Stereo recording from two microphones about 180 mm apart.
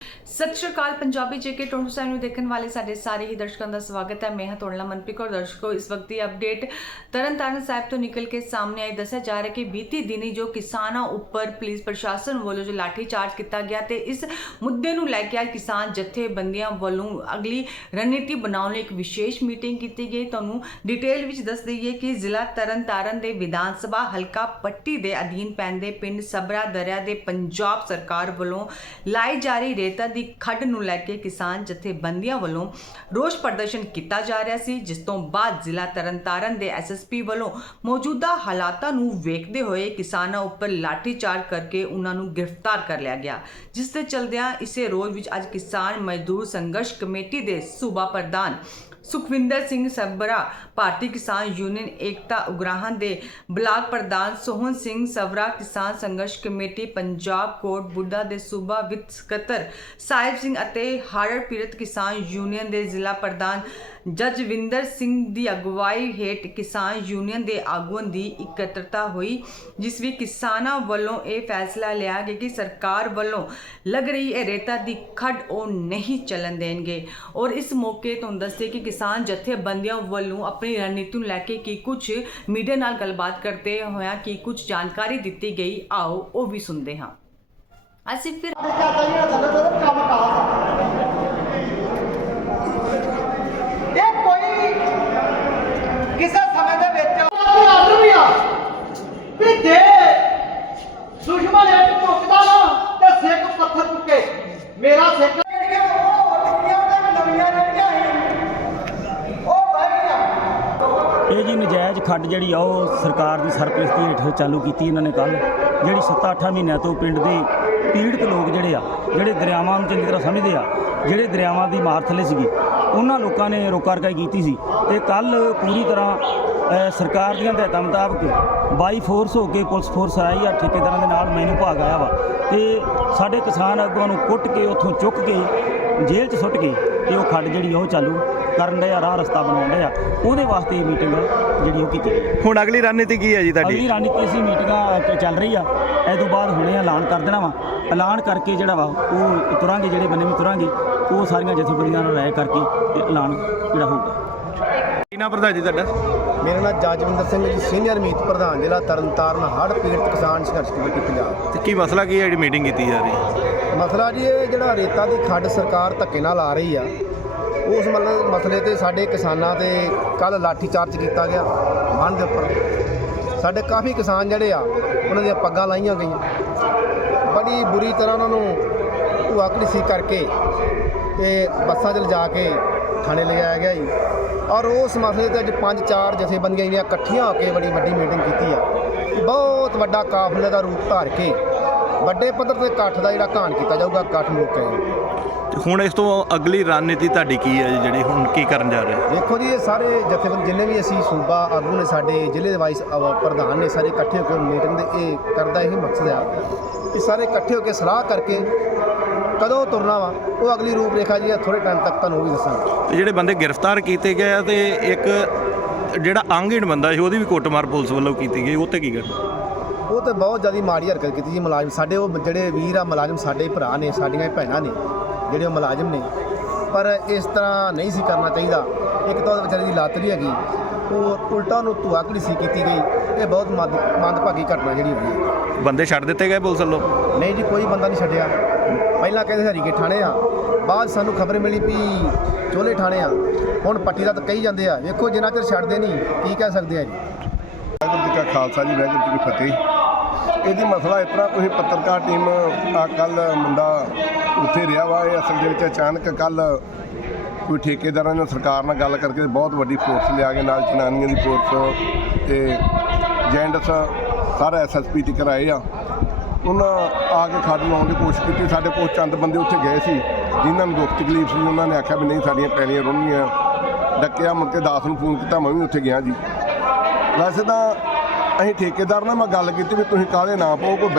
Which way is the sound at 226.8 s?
15° left (ahead or behind).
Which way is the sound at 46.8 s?
5° left (ahead or behind).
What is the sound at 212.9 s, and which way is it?
Speech, centre (ahead or behind).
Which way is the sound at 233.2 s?
20° left (ahead or behind).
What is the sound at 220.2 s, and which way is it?
Speech, 25° left (ahead or behind).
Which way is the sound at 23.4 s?
5° left (ahead or behind).